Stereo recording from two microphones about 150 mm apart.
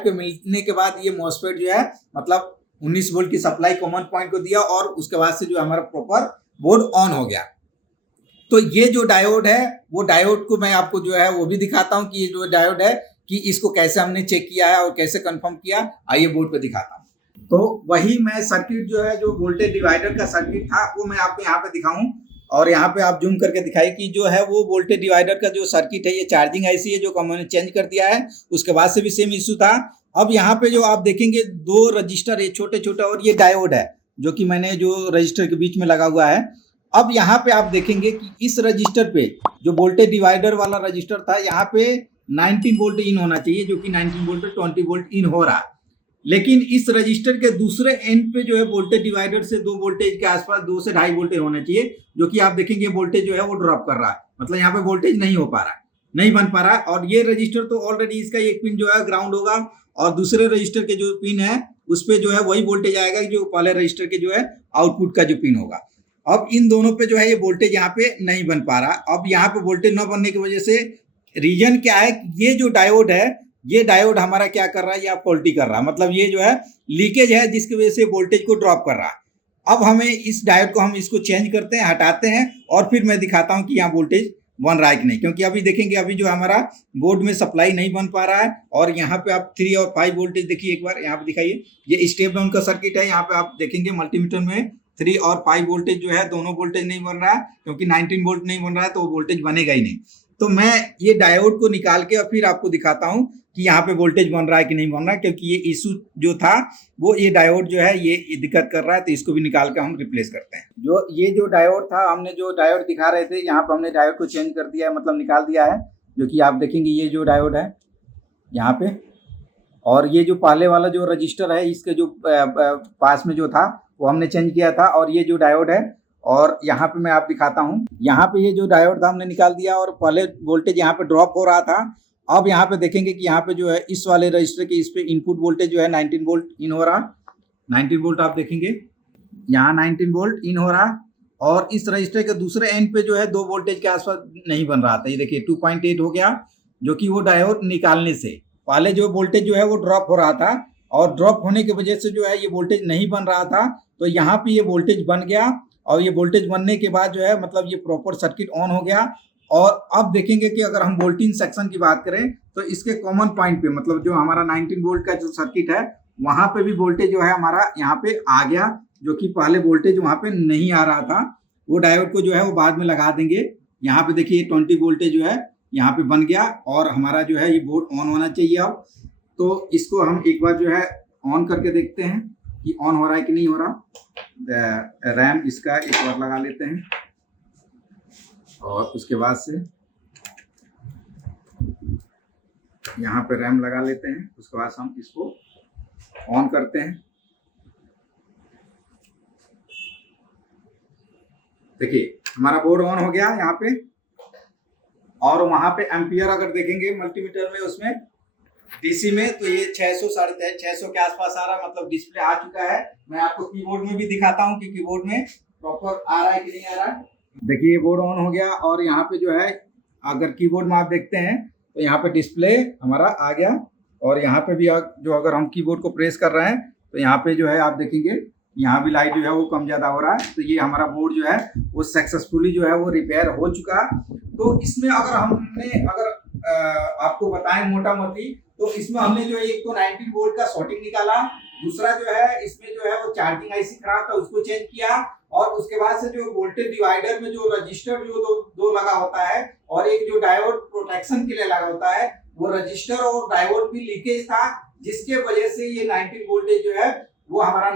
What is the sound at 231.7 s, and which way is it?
Speech, 10° right (ahead or behind).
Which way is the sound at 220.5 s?
70° left (ahead or behind).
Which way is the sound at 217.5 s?
50° left (ahead or behind).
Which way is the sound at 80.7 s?
55° right (ahead or behind).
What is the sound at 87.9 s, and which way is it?
Speech, 55° right (ahead or behind).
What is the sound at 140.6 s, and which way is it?
Speech, 25° right (ahead or behind).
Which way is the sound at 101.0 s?
45° right (ahead or behind).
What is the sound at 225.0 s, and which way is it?
Speech, 15° left (ahead or behind).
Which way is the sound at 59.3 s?
35° right (ahead or behind).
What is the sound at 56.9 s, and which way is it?
Speech, 75° right (ahead or behind).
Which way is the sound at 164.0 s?
20° right (ahead or behind).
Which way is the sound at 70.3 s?
55° right (ahead or behind).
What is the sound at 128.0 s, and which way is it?
Speech, 30° right (ahead or behind).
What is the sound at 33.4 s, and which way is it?
Speech, 30° right (ahead or behind).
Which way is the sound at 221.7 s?
40° left (ahead or behind).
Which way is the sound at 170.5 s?
35° right (ahead or behind).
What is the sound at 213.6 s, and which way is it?
A man's voice, 70° right (ahead or behind).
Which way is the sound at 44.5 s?
35° right (ahead or behind).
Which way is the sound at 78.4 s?
50° right (ahead or behind).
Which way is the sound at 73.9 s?
45° right (ahead or behind).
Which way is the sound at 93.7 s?
45° right (ahead or behind).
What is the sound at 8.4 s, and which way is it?
Speech, 35° left (ahead or behind).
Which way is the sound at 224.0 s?
60° left (ahead or behind).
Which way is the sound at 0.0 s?
35° left (ahead or behind).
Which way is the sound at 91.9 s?
30° right (ahead or behind).